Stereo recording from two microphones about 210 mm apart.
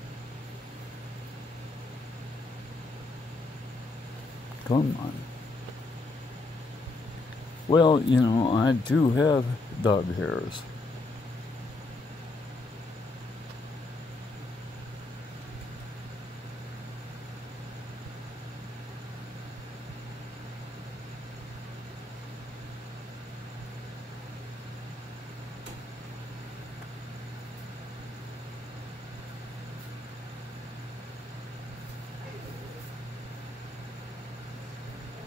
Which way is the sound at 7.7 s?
20° left (ahead or behind).